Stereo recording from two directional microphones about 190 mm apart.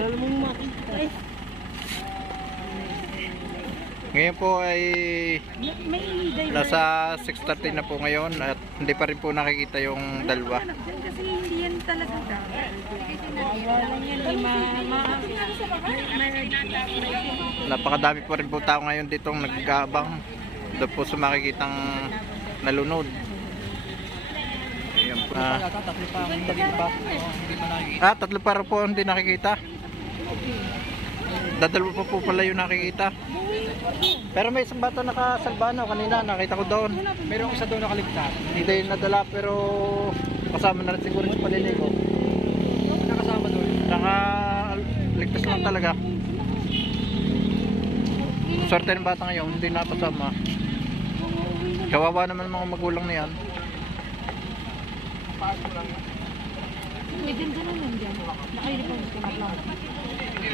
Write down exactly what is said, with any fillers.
Alam mong makita eh. Ngayon po ay nasa six thirty na po ngayon at hindi pa rin po nakikita yung dalawa. Kasi hindi yan talaga napakadami po rin po tao ngayon ditong nagkabang doon po sa makikitang nalunod. Ayan po. Ah, ah tatlo pa rin po hindi nakikita. Dadalawa po po pala yung nakikita. Pero may isang bata nakasalbano kanina, nakita ko doon. Mayroong isa doon nakaligtas. Hindi nadala pero kasama na rin siguro sa paliligo. Nakasama doon. Nakaligtas lang talaga. Swerte ng bata ngayon, hindi napasama. Kawawa naman mga magulang na yan. May ganda naman dyan. Nakailipang sa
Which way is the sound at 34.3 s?
10° left (ahead or behind).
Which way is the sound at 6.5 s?
5° left (ahead or behind).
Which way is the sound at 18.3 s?
5° right (ahead or behind).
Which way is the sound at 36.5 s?
15° left (ahead or behind).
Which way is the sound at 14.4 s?
35° right (ahead or behind).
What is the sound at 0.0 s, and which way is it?
Vehicle, 50° right (ahead or behind).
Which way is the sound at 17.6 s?
5° left (ahead or behind).